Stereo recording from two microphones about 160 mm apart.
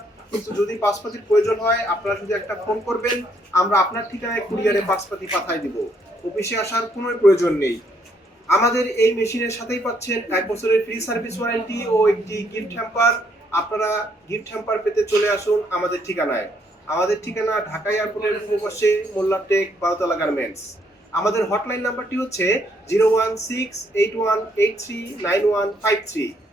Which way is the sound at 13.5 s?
15° left (ahead or behind).